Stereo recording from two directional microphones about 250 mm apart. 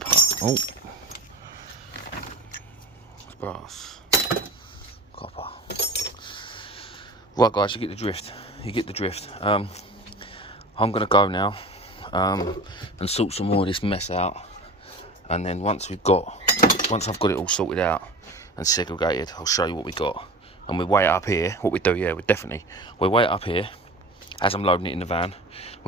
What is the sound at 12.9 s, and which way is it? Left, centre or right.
Speech, left.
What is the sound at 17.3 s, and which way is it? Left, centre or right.
Speech, centre.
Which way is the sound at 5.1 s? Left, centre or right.
Left.